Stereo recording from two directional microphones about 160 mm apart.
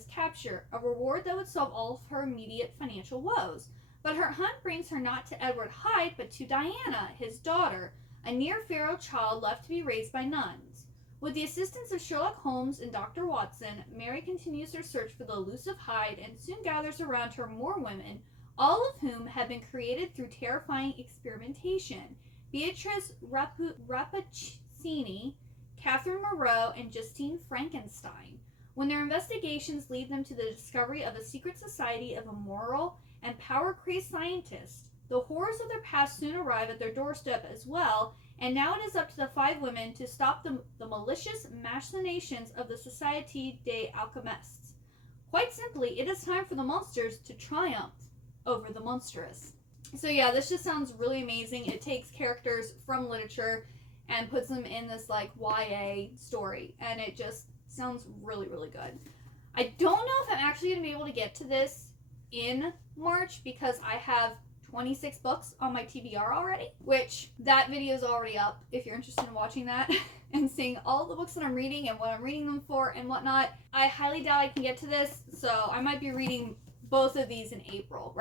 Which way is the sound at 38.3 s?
45° left (ahead or behind).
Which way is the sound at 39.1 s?
45° left (ahead or behind).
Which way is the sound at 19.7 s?
40° left (ahead or behind).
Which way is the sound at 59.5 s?
40° left (ahead or behind).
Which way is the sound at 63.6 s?
40° left (ahead or behind).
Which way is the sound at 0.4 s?
40° left (ahead or behind).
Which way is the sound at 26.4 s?
45° left (ahead or behind).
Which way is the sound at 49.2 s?
40° left (ahead or behind).